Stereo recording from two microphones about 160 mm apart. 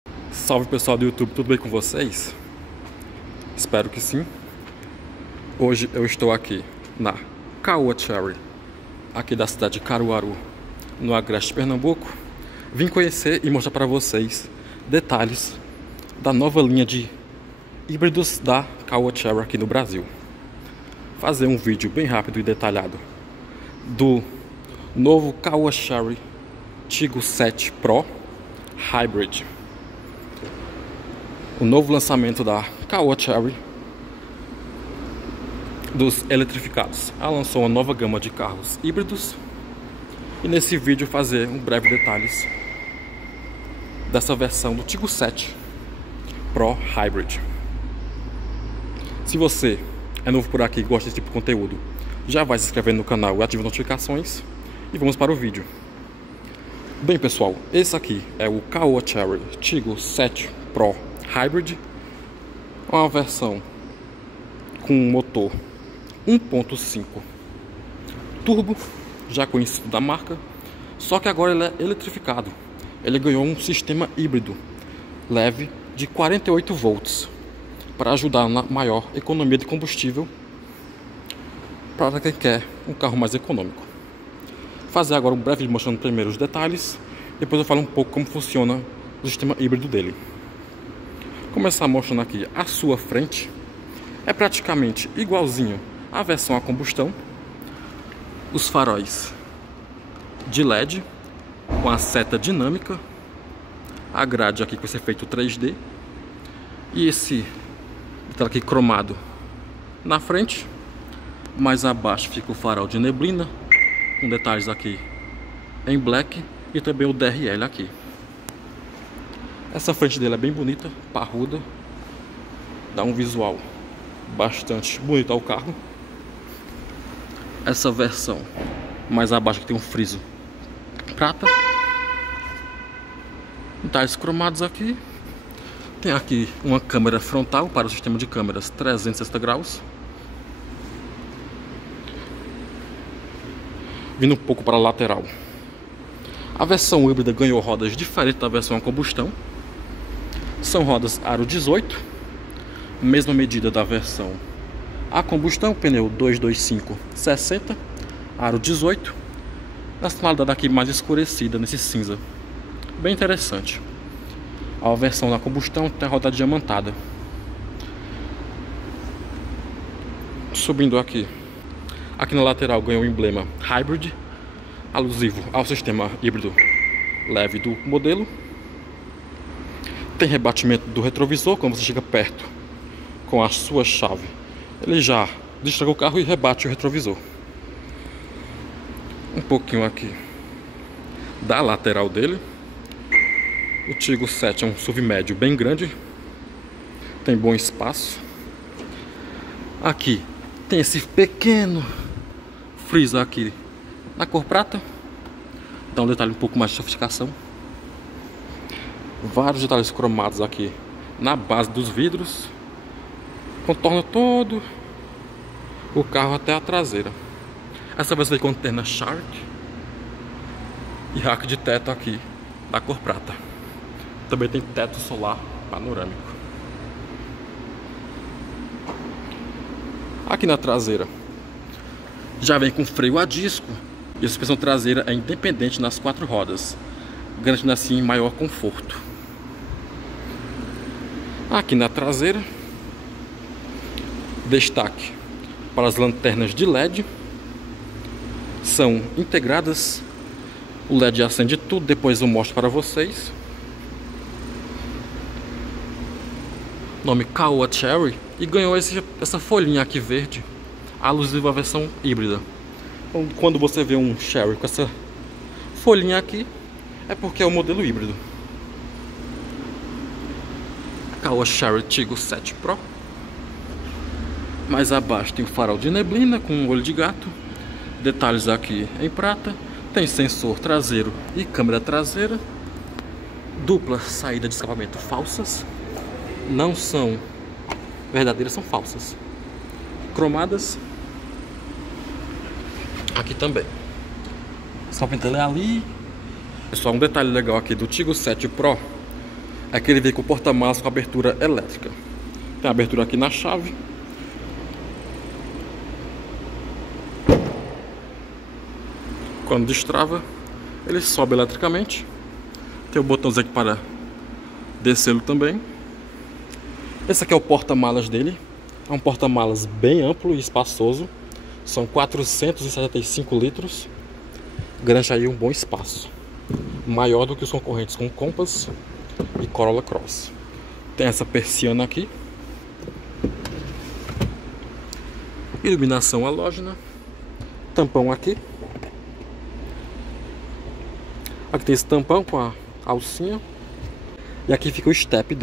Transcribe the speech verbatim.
Salve pessoal do YouTube, tudo bem com vocês? Espero que sim. Hoje eu estou aqui na Caoa Cherry, aqui da cidade de Caruaru, no Agreste, Pernambuco. Vim conhecer e mostrar para vocês detalhes da nova linha de híbridos da Caoa Cherry aqui no Brasil. Fazer um vídeo bem rápido e detalhado do novo Caoa Cherry Tiggo sete Pro Hybrid. O novo lançamento da Caoa Cherry dos eletrificados. Ela lançou uma nova gama de carros híbridos e nesse vídeo fazer um breve detalhes dessa versão do Tiggo sete Pro Hybrid. Se você é novo por aqui e gosta desse tipo de conteúdo, já vai se inscrevendo no canal e ativa as notificações e vamos para o vídeo. Bem pessoal, esse aqui é o Caoa Cherry Tiggo sete Pro Hybrid, uma versão com motor um ponto cinco turbo, já conhecido da marca, só que agora ele é eletrificado. Ele ganhou um sistema híbrido leve de quarenta e oito volts para ajudar na maior economia de combustível para quem quer um carro mais econômico. Fazer agora um breve mostrando primeiro os detalhes, depois eu falo um pouco como funciona o sistema híbrido dele. Começar mostrando aqui a sua frente. É praticamente igualzinho à versão a combustão. Os faróis de L E D com a seta dinâmica, a grade aqui com esse efeito três D e esse detalhe aqui cromado na frente. Mais abaixo fica o farol de neblina com detalhes aqui em black e também o D R L aqui. Essa frente dele é bem bonita, parruda, dá um visual bastante bonito ao carro. Essa versão mais abaixo que tem um friso prata, detalhes cromados aqui. Tem aqui uma câmera frontal para o sistema de câmeras trezentos e sessenta graus. Vindo um pouco para a lateral, a versão híbrida ganhou rodas diferentes da versão a combustão. São rodas aro dezoito, mesma medida da versão a combustão, pneu duzentos e vinte e cinco sessenta, aro dezoito, nessa tonalidade aqui mais escurecida, nesse cinza, bem interessante. A versão da combustão tem a roda diamantada. Subindo aqui, aqui na lateral ganhou o emblema Hybrid, alusivo ao sistema híbrido leve do modelo. Tem rebatimento do retrovisor, quando você chega perto com a sua chave, ele já destraga o carro e rebate o retrovisor. Um pouquinho aqui da lateral dele. O Tiggo sete é um S U V médio bem grande, tem bom espaço. Aqui tem esse pequeno freezer aqui na cor prata. Dá um detalhe um pouco mais de sofisticação. Vários detalhes cromados aqui na base dos vidros. Contorna todo o carro até a traseira. Essa vez veio com lanterna Shark e rack de teto aqui da cor prata. Também tem teto solar panorâmico. Aqui na traseira já vem com freio a disco e a suspensão traseira é independente nas quatro rodas, garantindo assim maior conforto. Aqui na traseira, destaque para as lanternas de L E D, são integradas, o L E D acende tudo, depois eu mostro para vocês. Nome Caoa Chery, e ganhou esse, essa folhinha aqui verde, alusiva à versão híbrida. Então, quando você vê um Chery com essa folhinha aqui, é porque é o modelo híbrido. Caoa Chery Tiggo sete Pro. Mais abaixo tem o farol de neblina com um olho de gato. Detalhes aqui em prata. Tem sensor traseiro e câmera traseira. Dupla saída de escapamento falsas. Não são verdadeiras, são falsas. Cromadas. Aqui também. Escapamento é ali. Pessoal, um detalhe legal aqui do Tiggo sete Pro é que ele vem com porta-malas com abertura elétrica. Tem abertura aqui na chave. Quando destrava, ele sobe eletricamente. Tem o botãozinho aqui para descê-lo também. Esse aqui é o porta-malas dele. É um porta-malas bem amplo e espaçoso. São quatrocentos e setenta e cinco litros. Garante aí um bom espaço. Maior do que os concorrentes com Compass e Corolla Cross. Tem essa persiana aqui. Iluminação halógena. Tampão aqui. Aqui tem esse tampão com a alcinha. E aqui fica o step dele.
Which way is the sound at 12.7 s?
25° left (ahead or behind).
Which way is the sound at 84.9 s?
20° left (ahead or behind).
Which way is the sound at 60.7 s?
15° left (ahead or behind).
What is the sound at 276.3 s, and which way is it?
Speech, 10° left (ahead or behind).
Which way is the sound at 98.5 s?
5° left (ahead or behind).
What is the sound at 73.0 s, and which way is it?
A man's voice, 25° left (ahead or behind).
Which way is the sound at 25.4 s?
15° left (ahead or behind).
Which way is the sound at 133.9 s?
20° left (ahead or behind).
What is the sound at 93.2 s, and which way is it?
Speech, 25° left (ahead or behind).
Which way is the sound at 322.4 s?
40° left (ahead or behind).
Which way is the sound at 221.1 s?
15° left (ahead or behind).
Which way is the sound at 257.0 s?
5° left (ahead or behind).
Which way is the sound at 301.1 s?
20° left (ahead or behind).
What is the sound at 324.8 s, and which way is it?
Speech, 25° left (ahead or behind).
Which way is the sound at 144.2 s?
10° left (ahead or behind).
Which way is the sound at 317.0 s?
15° left (ahead or behind).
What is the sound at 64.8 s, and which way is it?
A man's voice, 25° left (ahead or behind).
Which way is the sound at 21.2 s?
15° left (ahead or behind).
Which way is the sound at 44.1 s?
10° left (ahead or behind).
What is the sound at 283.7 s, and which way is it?
Speech, centre (ahead or behind).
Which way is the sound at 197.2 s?
20° left (ahead or behind).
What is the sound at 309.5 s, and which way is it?
A man's voice, centre (ahead or behind).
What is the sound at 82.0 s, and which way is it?
A man's voice, 20° left (ahead or behind).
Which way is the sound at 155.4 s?
20° left (ahead or behind).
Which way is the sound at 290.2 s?
5° right (ahead or behind).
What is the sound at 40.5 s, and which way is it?
Speech, 30° left (ahead or behind).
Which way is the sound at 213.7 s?
10° left (ahead or behind).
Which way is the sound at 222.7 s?
5° left (ahead or behind).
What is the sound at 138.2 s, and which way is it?
Speech, 15° left (ahead or behind).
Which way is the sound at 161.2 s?
10° left (ahead or behind).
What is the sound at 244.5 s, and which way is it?
Speech, centre (ahead or behind).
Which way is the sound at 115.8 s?
Centre (ahead or behind).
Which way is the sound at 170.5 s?
Centre (ahead or behind).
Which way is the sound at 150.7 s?
20° left (ahead or behind).